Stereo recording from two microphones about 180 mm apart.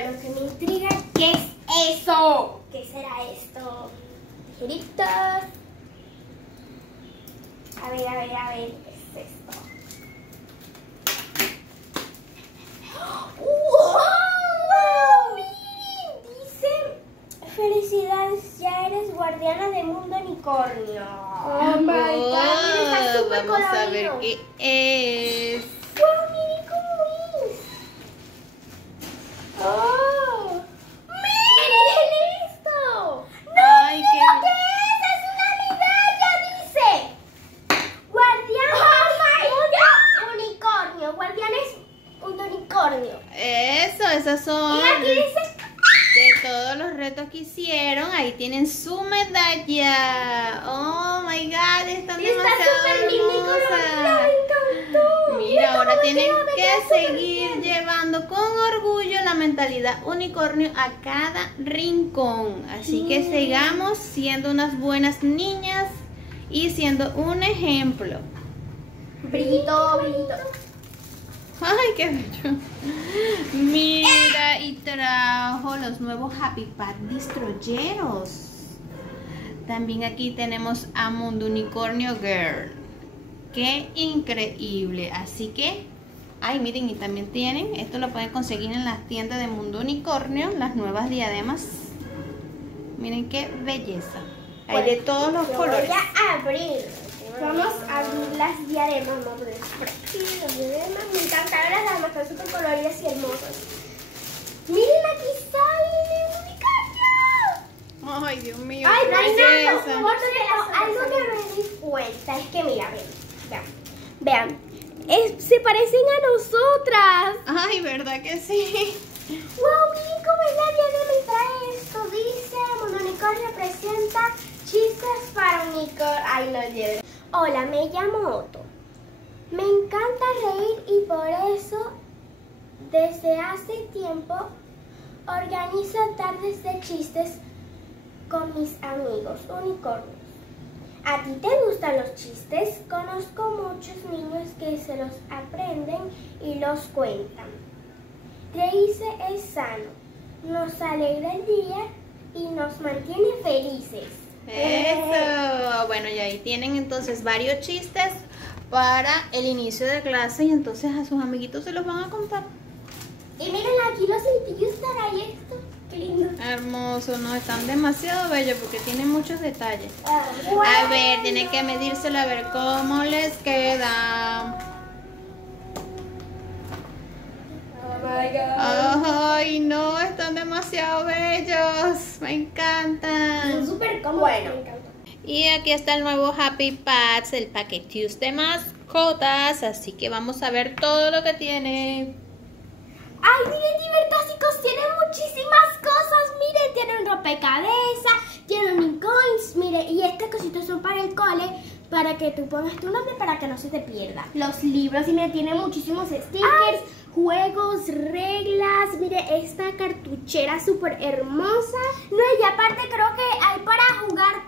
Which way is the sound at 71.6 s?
5° left (ahead or behind).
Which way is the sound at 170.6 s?
Centre (ahead or behind).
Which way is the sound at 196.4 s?
35° left (ahead or behind).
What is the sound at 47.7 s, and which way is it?
A woman's voice, 5° left (ahead or behind).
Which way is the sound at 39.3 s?
15° right (ahead or behind).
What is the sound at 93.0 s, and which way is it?
A woman's voice, 5° right (ahead or behind).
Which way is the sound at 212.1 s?
15° left (ahead or behind).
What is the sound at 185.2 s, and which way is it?
A woman's voice, centre (ahead or behind).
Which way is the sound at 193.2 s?
15° left (ahead or behind).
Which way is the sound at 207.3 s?
5° right (ahead or behind).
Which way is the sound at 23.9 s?
5° left (ahead or behind).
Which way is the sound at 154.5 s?
5° left (ahead or behind).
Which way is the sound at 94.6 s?
10° left (ahead or behind).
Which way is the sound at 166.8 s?
5° left (ahead or behind).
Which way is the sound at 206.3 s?
5° left (ahead or behind).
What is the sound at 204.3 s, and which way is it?
Child singing, 10° right (ahead or behind).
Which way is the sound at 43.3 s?
5° left (ahead or behind).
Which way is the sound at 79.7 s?
10° left (ahead or behind).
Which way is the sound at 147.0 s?
5° left (ahead or behind).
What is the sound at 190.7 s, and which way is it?
A child's voice, 5° left (ahead or behind).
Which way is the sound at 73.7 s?
5° left (ahead or behind).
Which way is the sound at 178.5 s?
5° left (ahead or behind).